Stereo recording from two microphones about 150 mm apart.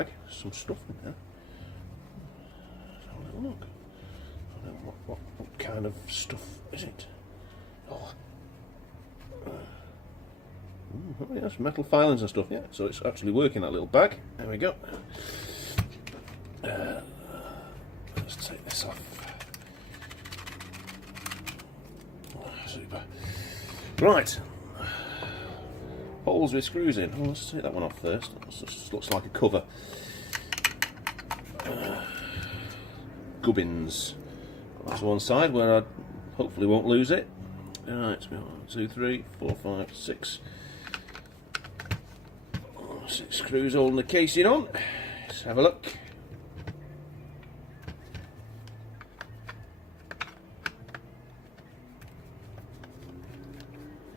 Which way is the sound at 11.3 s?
30° left (ahead or behind).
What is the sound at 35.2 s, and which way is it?
Speech, 35° left (ahead or behind).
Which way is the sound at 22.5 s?
30° left (ahead or behind).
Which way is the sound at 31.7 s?
40° left (ahead or behind).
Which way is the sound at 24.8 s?
25° left (ahead or behind).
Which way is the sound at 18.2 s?
35° left (ahead or behind).